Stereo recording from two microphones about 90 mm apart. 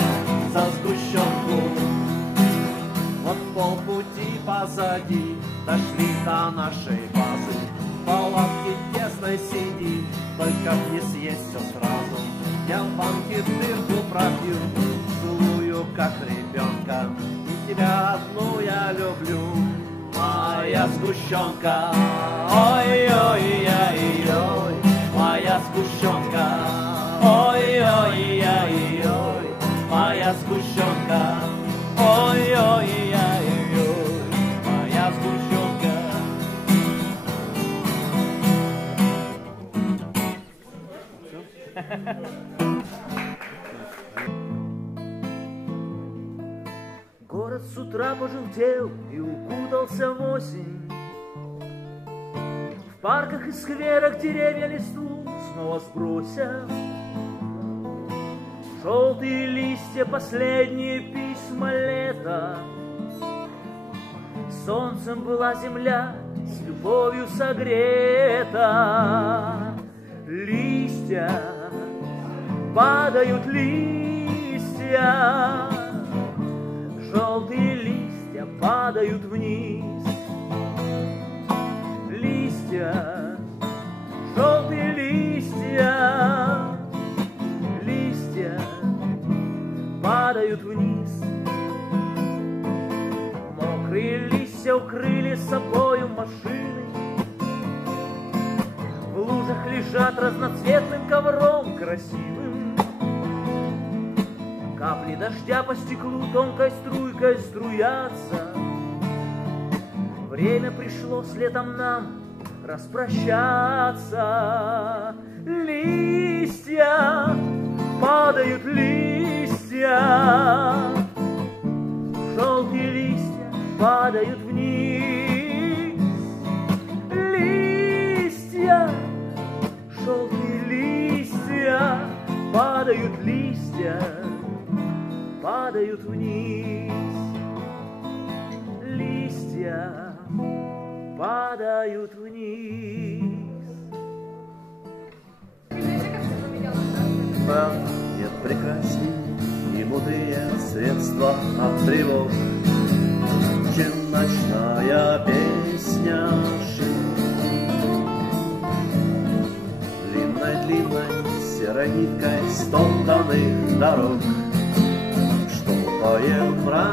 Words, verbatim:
за сгущенку. Вот полпути позади дошли до нашей базы. В палатке тесной сиди, только б не съесть все сразу. Я в банке дырку пробью, целую как ребенка. И тебя одну я люблю, моя сгущенка. Ой-ой-ой-ой, моя сгущенка. Ой-ой-ой-ой, моя сгущенка. Ой-ой-ой-ой, моя сгущенка. Город с утра пожелтел и укутался в осень. В парках и скверах деревья листву снова сбросят. Желтые листья, последние письма лета. Солнцем была земля, с любовью согрета. Листья, падают листья, желтые листья падают вниз. Листья, желтые листья, листья падают вниз. Мокрые листья укрыли собою машины. В лужах лежат разноцветным ковром красивым. Капли дождя по стеклу тонкой струйкой струятся. Время пришло с летом нам распрощаться. Листья, падают листья, желтые листья падают вниз. Листья, желтые листья, падают листья, падают вниз. Листья падают вниз. Нет прекрасней немудрее средства от тревог, чем ночная песня длинной-длинной серой ниткой стоптанных дорог, что поем мрак.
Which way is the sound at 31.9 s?
5° left (ahead or behind).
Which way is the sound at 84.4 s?
30° right (ahead or behind).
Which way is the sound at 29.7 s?
Centre (ahead or behind).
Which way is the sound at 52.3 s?
35° right (ahead or behind).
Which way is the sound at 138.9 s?
5° right (ahead or behind).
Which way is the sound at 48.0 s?
35° right (ahead or behind).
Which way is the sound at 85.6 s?
20° right (ahead or behind).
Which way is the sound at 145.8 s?
40° right (ahead or behind).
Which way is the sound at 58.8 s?
25° right (ahead or behind).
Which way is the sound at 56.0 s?
10° right (ahead or behind).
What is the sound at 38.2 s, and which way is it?
Music, 5° left (ahead or behind).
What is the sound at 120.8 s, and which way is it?
Music, 40° right (ahead or behind).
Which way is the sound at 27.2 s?
5° left (ahead or behind).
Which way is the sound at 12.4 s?
35° right (ahead or behind).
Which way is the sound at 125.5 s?
35° right (ahead or behind).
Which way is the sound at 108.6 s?
35° right (ahead or behind).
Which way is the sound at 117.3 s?
35° right (ahead or behind).